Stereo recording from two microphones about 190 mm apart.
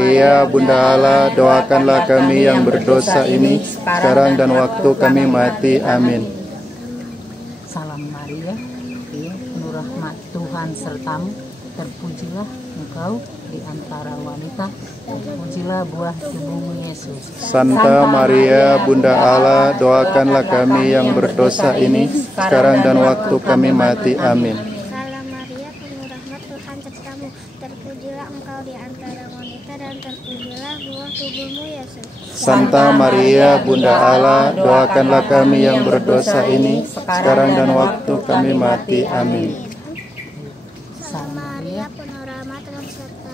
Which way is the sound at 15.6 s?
15° left (ahead or behind).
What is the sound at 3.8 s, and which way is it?
Speech, 10° left (ahead or behind).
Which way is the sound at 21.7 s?
5° right (ahead or behind).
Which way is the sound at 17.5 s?
5° right (ahead or behind).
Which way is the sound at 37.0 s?
15° left (ahead or behind).